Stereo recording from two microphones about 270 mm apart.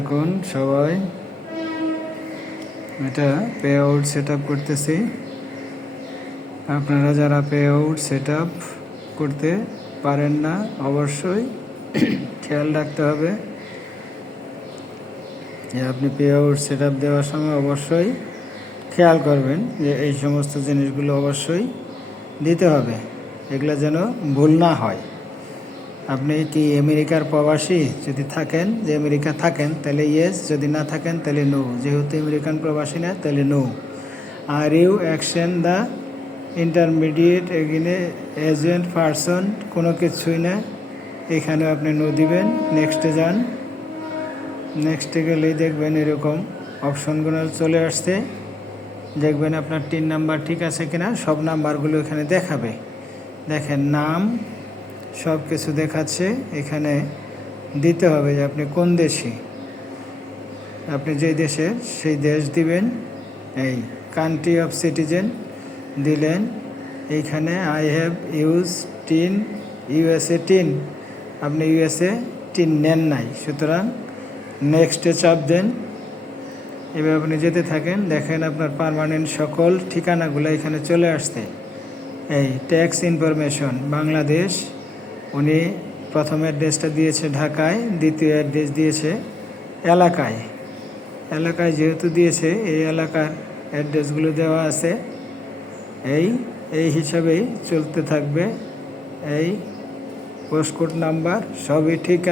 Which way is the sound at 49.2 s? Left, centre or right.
Centre.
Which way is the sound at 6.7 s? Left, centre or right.
Centre.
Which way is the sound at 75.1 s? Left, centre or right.
Centre.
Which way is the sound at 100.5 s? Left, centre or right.
Centre.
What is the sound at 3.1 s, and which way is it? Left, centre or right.
Speech, centre.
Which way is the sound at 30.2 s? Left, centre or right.
Centre.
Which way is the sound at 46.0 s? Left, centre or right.
Centre.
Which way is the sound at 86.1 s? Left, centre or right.
Centre.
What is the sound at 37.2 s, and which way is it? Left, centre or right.
Speech, left.